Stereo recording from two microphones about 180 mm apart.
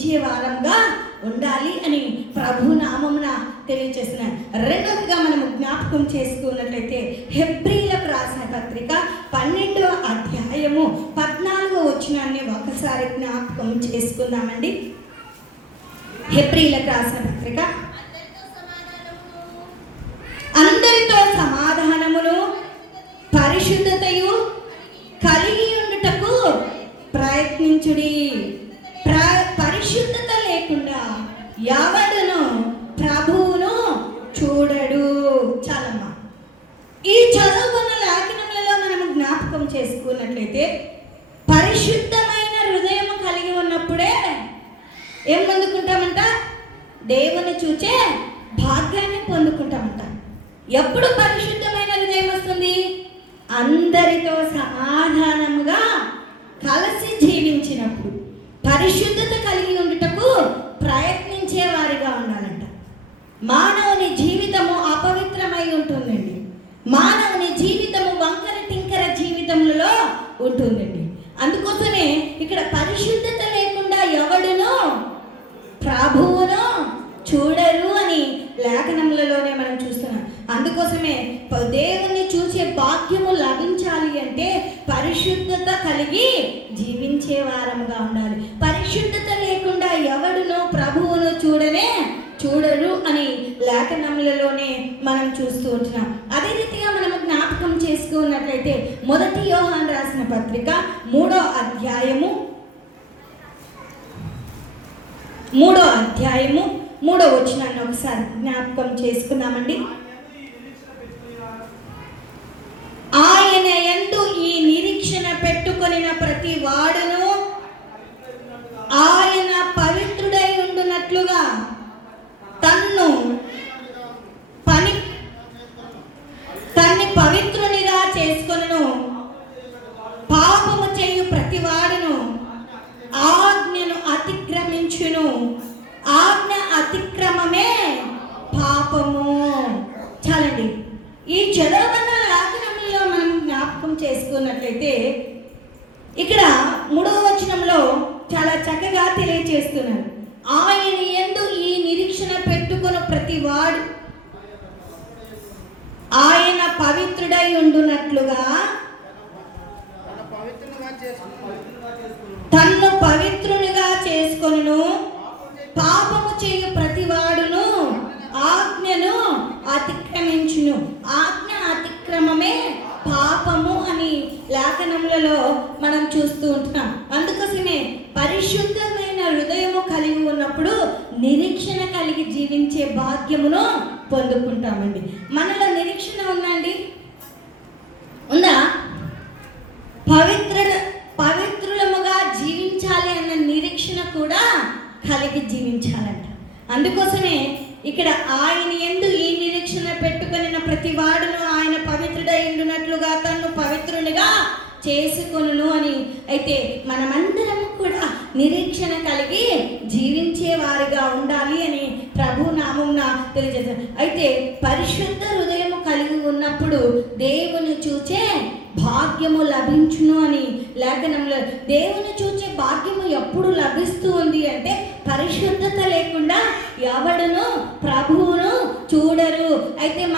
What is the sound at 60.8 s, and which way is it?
Music, 30° right (ahead or behind).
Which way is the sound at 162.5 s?
30° right (ahead or behind).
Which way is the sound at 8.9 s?
30° right (ahead or behind).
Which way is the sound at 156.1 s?
30° right (ahead or behind).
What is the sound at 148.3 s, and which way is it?
Music, 30° right (ahead or behind).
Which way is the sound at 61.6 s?
30° right (ahead or behind).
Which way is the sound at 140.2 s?
30° right (ahead or behind).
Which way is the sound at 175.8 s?
30° right (ahead or behind).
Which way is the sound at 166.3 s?
30° right (ahead or behind).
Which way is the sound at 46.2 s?
30° right (ahead or behind).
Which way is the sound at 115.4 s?
30° right (ahead or behind).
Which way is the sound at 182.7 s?
30° right (ahead or behind).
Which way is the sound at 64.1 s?
30° right (ahead or behind).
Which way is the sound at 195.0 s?
30° right (ahead or behind).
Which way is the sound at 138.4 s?
30° right (ahead or behind).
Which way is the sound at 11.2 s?
30° right (ahead or behind).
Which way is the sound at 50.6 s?
30° right (ahead or behind).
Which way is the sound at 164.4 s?
30° right (ahead or behind).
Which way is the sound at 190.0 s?
30° right (ahead or behind).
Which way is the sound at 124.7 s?
30° right (ahead or behind).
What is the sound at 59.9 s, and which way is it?
A woman's voice, 30° right (ahead or behind).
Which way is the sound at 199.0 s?
30° right (ahead or behind).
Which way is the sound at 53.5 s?
30° right (ahead or behind).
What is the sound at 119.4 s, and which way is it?
Music, 30° right (ahead or behind).